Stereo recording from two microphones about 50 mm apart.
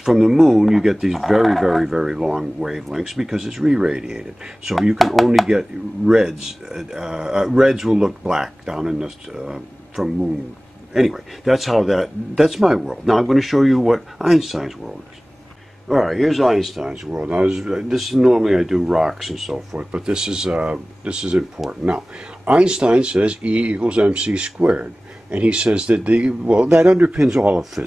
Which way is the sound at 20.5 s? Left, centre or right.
Right.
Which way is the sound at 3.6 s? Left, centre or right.
Centre.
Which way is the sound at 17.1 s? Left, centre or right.
Right.